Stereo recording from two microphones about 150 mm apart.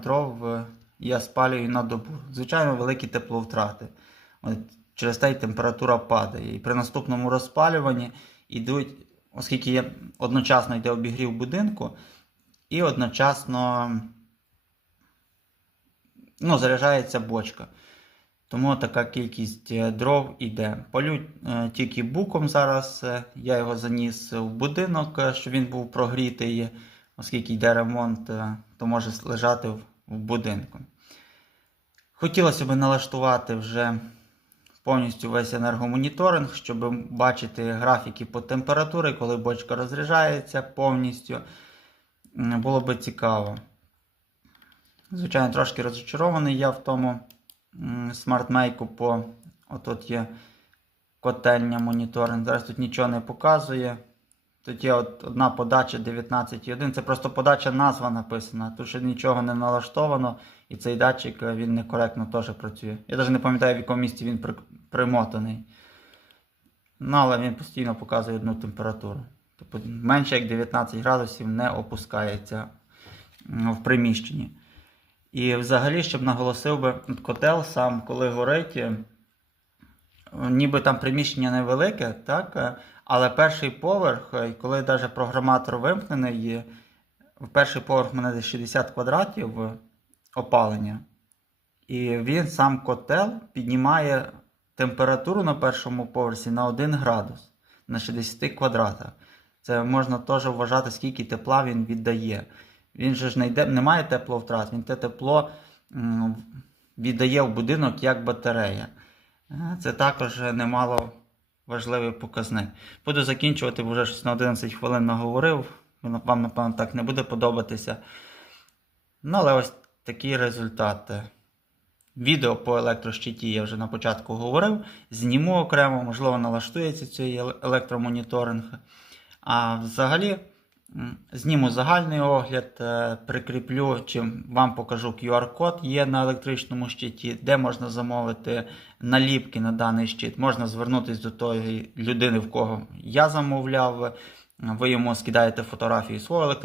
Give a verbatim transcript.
дров я спалюю на добу. Звичайно, великі тепловтрати. От, через те й температура падає. І при наступному розпалюванні йдуть, оскільки є, одночасно йде обігрів будинку, і одночасно ну, заряджається бочка. Тому така кількість дров йде. Палю е, тільки буком зараз. Я його заніс в будинок, щоб він був прогрітий. Оскільки йде ремонт, то може лежати в, в будинку. Хотілося б налаштувати вже повністю весь енергомоніторинг, щоб бачити графіки по температурі, коли бочка розряджається повністю. Було б цікаво. Звичайно, трошки розчарований я в тому смартмейку, по отут є котельня моніторинг. Зараз тут нічого не показує. Тут є от одна подача дев'ятнадцять і один. Це просто подача назва написана. Тут ще нічого не налаштовано. І цей датчик, він некоректно теж працює. Я навіть не пам'ятаю, в якому місці він при... примотаний. Ну, але він постійно показує одну температуру. Тобто менше як дев'ятнадцять градусів не опускається в приміщенні. І взагалі, щоб наголосив би, котел сам, коли горить, ніби там приміщення невелике, так? Але перший поверх, коли навіть програматор вимкнений, в перший поверх в мене десь шістдесят квадратів опалення. І він сам котел піднімає температуру на першому поверсі на один градус на шістдесят квадратах. Це можна теж вважати, скільки тепла він віддає. Він же ж не, йде, не має тепловтрат, він те тепло м, віддає в будинок як батарея. Це також немало важливий показник. Буду закінчувати, бо вже щось на одинадцять хвилин наговорив. Вам, напевно, так не буде подобатися. Ну, але ось такі результати. Відео по електрощиті я вже на початку говорив. Зніму окремо, можливо, налаштується цей електромоніторинг. А взагалі, зніму загальний огляд, прикріплю, чи вам покажу ку ар код, є на електричному щиті, де можна замовити наліпки на даний щит. Можна звернутися до тої людини, в кого я замовляв. Ви йому скидаєте фотографію свого електричного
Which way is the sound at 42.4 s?
10° right (ahead or behind).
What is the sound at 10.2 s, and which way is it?
Speech, 10° right (ahead or behind).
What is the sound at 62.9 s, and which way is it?
Speech, 10° right (ahead or behind).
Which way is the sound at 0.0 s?
5° right (ahead or behind).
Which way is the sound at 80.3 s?
5° right (ahead or behind).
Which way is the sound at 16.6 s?
15° right (ahead or behind).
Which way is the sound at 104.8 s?
15° right (ahead or behind).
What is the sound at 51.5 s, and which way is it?
Speech, 10° right (ahead or behind).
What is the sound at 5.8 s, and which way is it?
Speech, 15° right (ahead or behind).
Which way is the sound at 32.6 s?
5° right (ahead or behind).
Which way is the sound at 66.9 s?
15° right (ahead or behind).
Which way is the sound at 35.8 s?
10° right (ahead or behind).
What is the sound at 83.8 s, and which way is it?
Speech, 15° right (ahead or behind).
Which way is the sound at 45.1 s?
10° right (ahead or behind).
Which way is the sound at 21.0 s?
5° right (ahead or behind).